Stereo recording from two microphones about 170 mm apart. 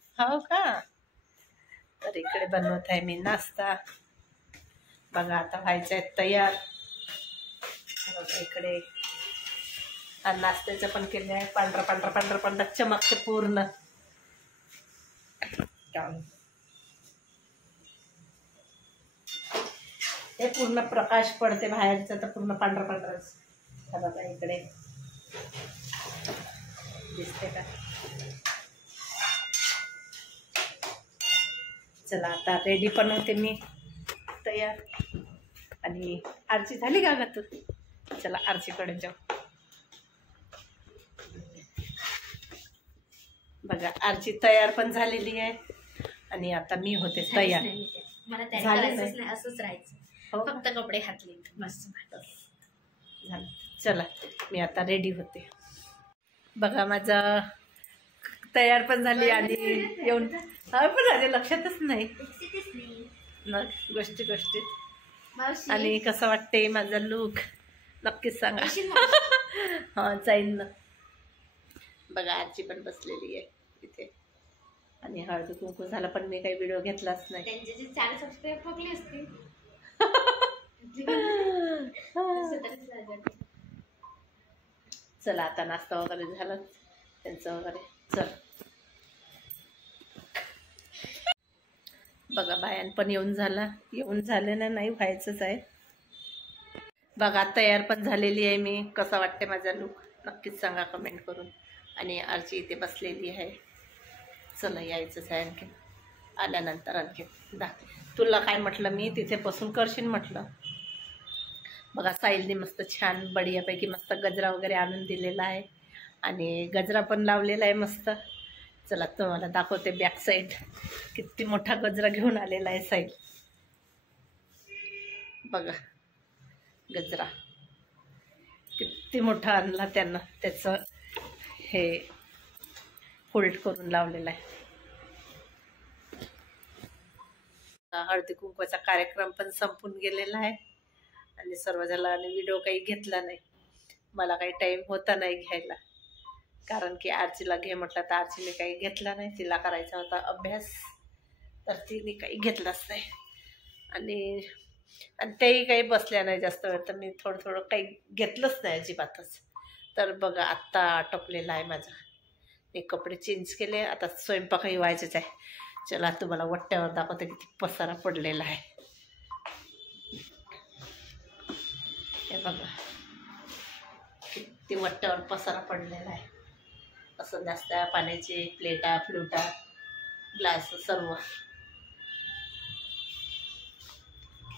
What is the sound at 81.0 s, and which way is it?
A woman's voice, 10° left (ahead or behind).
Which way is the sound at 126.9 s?
25° left (ahead or behind).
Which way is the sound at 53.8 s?
5° left (ahead or behind).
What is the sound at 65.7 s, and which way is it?
A woman's voice, 5° left (ahead or behind).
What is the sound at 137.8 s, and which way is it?
Speech, 5° right (ahead or behind).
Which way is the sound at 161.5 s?
Centre (ahead or behind).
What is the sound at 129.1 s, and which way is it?
Speech, 10° left (ahead or behind).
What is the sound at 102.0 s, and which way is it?
A woman's voice, 5° left (ahead or behind).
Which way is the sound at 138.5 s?
10° right (ahead or behind).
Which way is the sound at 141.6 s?
Centre (ahead or behind).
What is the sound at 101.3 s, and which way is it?
Speech, 20° right (ahead or behind).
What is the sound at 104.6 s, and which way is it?
A woman's voice, 10° left (ahead or behind).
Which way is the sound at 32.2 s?
5° left (ahead or behind).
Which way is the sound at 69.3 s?
5° left (ahead or behind).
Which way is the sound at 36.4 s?
10° left (ahead or behind).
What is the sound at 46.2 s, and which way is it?
A woman's voice, centre (ahead or behind).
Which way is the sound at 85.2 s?
10° left (ahead or behind).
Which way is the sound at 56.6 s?
Centre (ahead or behind).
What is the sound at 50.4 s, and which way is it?
A woman's voice, 25° right (ahead or behind).